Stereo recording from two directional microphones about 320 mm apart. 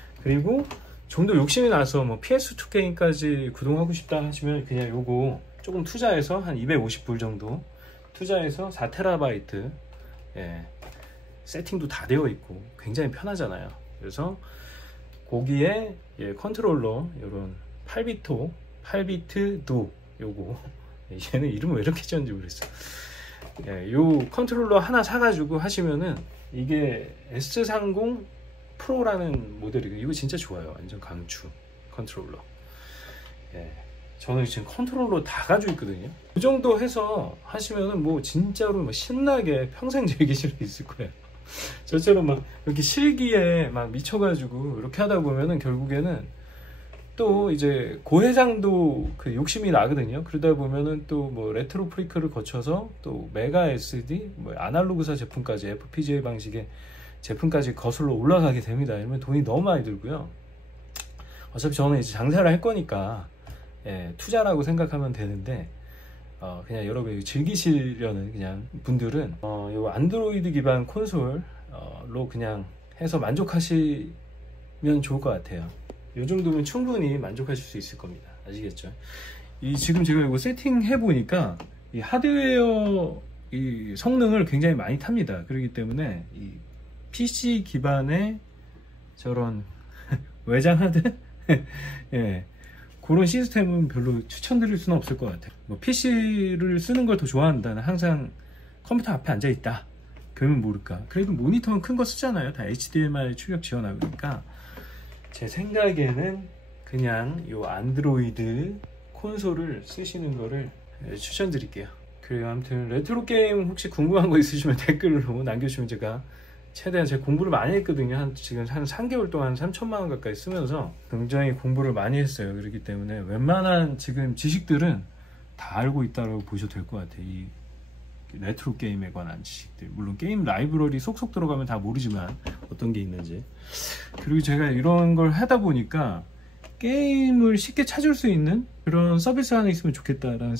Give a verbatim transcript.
그리고 좀 더 욕심이 나서 뭐 피에스 투 게임까지 구동하고 싶다 하시면 그냥 요거 조금 투자해서 한 이백오십 불 정도 투자해서 사 테라바이트 예, 세팅도 다 되어 있고 굉장히 편하잖아요. 그래서 거기에 예, 컨트롤러 이런 팔 비토 팔 비트 두 요거 얘는 이름 왜 이렇게 지었는지 모르겠어. 예, 요 컨트롤러 하나 사가지고 하시면은 이게 에스 삼십 프로라는 모델이고 이거 진짜 좋아요. 완전 강추 컨트롤러. 예, 저는 지금 컨트롤러 다 가지고 있거든요. 그 정도 해서 하시면은 뭐 진짜로 뭐 신나게 평생 즐기실 수 있을 거예요. 저처럼 막 이렇게 실기에 막 미쳐가지고 이렇게 하다 보면은 결국에는 또 이제 고해상도 그 욕심이 나거든요. 그러다 보면은 또 뭐 레트로 프리크를 거쳐서 또 메가 에스디, 뭐 아날로그사 제품까지 에프피지에이 방식의 제품까지 거슬러 올라가게 됩니다. 이러면 돈이 너무 많이 들고요. 어차피 저는 이제 장사를 할 거니까 예, 투자라고 생각하면 되는데 어, 그냥 여러분 즐기시려는 그냥 분들은 어, 요 안드로이드 기반 콘솔로 어, 그냥 해서 만족하시면 좋을 것 같아요. 이 정도면 충분히 만족하실 수 있을 겁니다. 아시겠죠? 이 지금 제가 이거 세팅해 보니까 이 하드웨어 이 성능을 굉장히 많이 탑니다. 그렇기 때문에 이 피씨 기반의 저런 외장 하드 예, 그런 시스템은 별로 추천드릴 수는 없을 것 같아요. 뭐 피씨를 쓰는 걸 더 좋아한다는, 항상 컴퓨터 앞에 앉아 있다 그러면 모를까. 그래도 모니터는 큰 거 쓰잖아요. 다 에이치디엠아이 출력 지원하니까 제 생각에는 그냥 요 안드로이드 콘솔을 쓰시는 거를 추천드릴게요. 그래요. 아무튼 레트로 게임 혹시 궁금한 거 있으시면 댓글로 남겨주시면 제가 최대한 제가 공부를 많이 했거든요. 한 지금 한 삼 개월 동안 삼천만 원 가까이 쓰면서 굉장히 공부를 많이 했어요. 그렇기 때문에 웬만한 지금 지식들은 다 알고 있다고 보셔도 될 것 같아요. 이 레트로 게임에 관한 지식들, 물론 게임 라이브러리 속속 들어가면 다 모르지만 어떤 게 있는지. 그리고 제가 이런 걸 하다 보니까 게임을 쉽게 찾을 수 있는 그런 서비스 하나 있으면 좋겠다라는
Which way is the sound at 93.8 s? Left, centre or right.
Centre.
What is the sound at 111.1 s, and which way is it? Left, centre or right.
Speech, centre.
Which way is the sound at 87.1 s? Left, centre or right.
Centre.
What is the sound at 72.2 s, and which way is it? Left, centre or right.
Speech, centre.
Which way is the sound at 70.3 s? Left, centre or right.
Centre.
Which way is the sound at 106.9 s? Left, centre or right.
Centre.